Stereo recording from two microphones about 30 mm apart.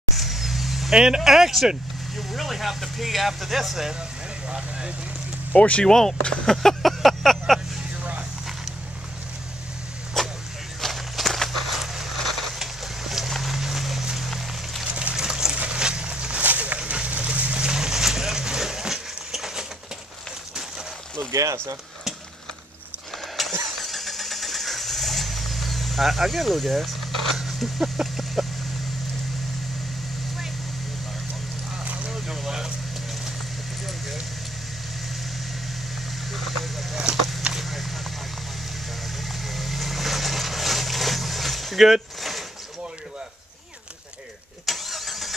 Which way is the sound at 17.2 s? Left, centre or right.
Right.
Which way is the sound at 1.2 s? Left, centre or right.
Centre.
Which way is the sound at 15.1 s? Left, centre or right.
Right.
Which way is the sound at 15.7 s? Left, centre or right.
Right.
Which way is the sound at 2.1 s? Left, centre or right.
Centre.